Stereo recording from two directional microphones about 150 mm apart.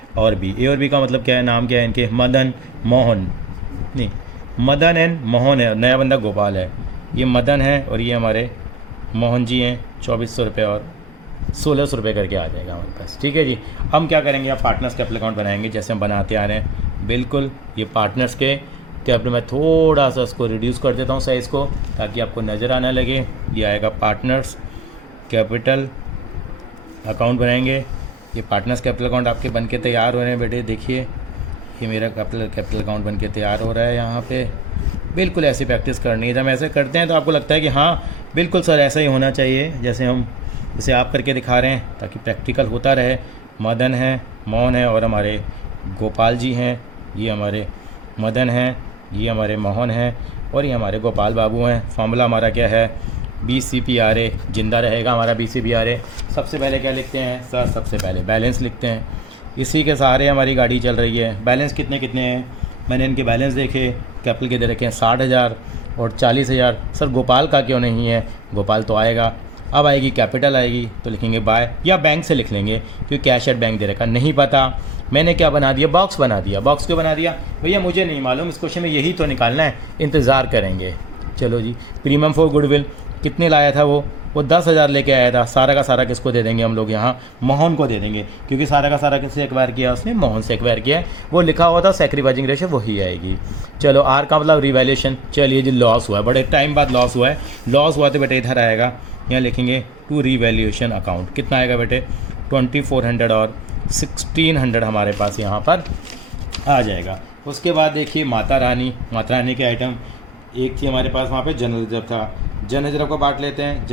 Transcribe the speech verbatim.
और बी। ए और बी का मतलब क्या है, नाम क्या है इनके, मदन मोहन, नहीं मदन एंड मोहन है, नया बंदा गोपाल है। ये मदन है और ये हमारे मोहन जी हैं, चौबीस सौ रुपये और सोलह सौ रुपये करके आ जाएगा हमारे पास। ठीक है जी, हम क्या करेंगे, आप पार्टनर्स कैपिटल अकाउंट बनाएंगे जैसे हम बनाते आ रहे हैं। बिल्कुल ये पार्टनर्स के कैपिटल मैं थोड़ा सा उसको रिड्यूस कर देता हूँ साइज़ को, ताकि आपको नज़र आना लगे। ये आएगा पार्टनर्स कैपिटल अकाउंट बनाएंगे। ये पार्टनर्स कैपिटल अकाउंट आपके बन के तैयार हो रहे हैं बेटे, देखिए ये मेरा कैपिटल कैपिटल अकाउंट बन के तैयार हो रहा है यहाँ पे। बिल्कुल ऐसी प्रैक्टिस करनी है, जब ऐसे करते हैं तो आपको लगता है कि हाँ बिल्कुल सर ऐसा ही होना चाहिए जैसे हम इसे आप करके दिखा रहे हैं, ताकि प्रैक्टिकल होता रहे। मदन है, मोहन है और हमारे गोपाल जी हैं। ये हमारे मदन हैं, ये हमारे मोहन हैं और ये हमारे गोपाल बाबू हैं। फॉर्मूला हमारा क्या है, B C P R A, जिंदा रहेगा हमारा B C P R A. सबसे पहले क्या लिखते हैं सर, सबसे पहले बैलेंस लिखते हैं, इसी के सहारे हमारी गाड़ी चल रही है। बैलेंस कितने कितने हैं, मैंने इनके बैलेंस देखे, कैपिटल के दे रखे हैं साठ हज़ार और चालीस हज़ार। सर गोपाल का क्यों नहीं है, गोपाल तो आएगा, अब आएगी कैपिटल आएगी तो लिखेंगे बाय, या बैंक से लिख लेंगे क्योंकि कैश एट बैंक दे रखा। नहीं पता, मैंने क्या बना दिया, बॉक्स बना दिया। बॉक्स क्यों बना दिया भैया, मुझे नहीं मालूम, इस क्वेश्चन में यही तो निकालना है, इंतज़ार करेंगे। चलो जी, प्रीमियम फॉर गुडविल कितने लाया था वो वो दस हज़ार लेके आया था। सारा का सारा किसको दे देंगे हम लोग, यहाँ मोहन को दे देंगे, क्योंकि सारा का सारा किससे एक्वायर किया उसने, मोहन से एक्वायर किया है। वो लिखा हुआ था सैक्रिफाइसिंग रेशियो, वही आएगी। चलो आर का मतलब रिवैल्यूएशन। चलिए जी, लॉस हुआ है, बड़े टाइम बाद लॉस हुआ है। लॉस हुआ तो बेटे इधर आएगा, यहाँ लिखेंगे टू रिवैल्यूएशन अकाउंट। कितना आएगा बेटे, ट्वेंटी फोर हंड्रेड और सिक्सटीन हंड्रेड हमारे पास यहाँ पर आ जाएगा। उसके बाद देखिए माता रानी, माता रानी के आइटम एक थी हमारे पास वहाँ पे, जनरल रिजर्व था। जनरल रिजर्व को बांट लेते हैं।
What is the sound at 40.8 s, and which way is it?
Speech, 70° right (ahead or behind).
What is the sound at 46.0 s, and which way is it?
A man's voice, 50° right (ahead or behind).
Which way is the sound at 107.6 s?
30° right (ahead or behind).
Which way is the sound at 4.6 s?
90° right.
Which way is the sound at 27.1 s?
50° right (ahead or behind).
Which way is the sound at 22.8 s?
40° right (ahead or behind).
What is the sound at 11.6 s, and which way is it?
A man's voice, 35° right (ahead or behind).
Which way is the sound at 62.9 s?
55° right (ahead or behind).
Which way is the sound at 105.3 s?
30° right (ahead or behind).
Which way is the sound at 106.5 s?
40° right (ahead or behind).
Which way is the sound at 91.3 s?
25° right (ahead or behind).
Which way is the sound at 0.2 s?
60° right (ahead or behind).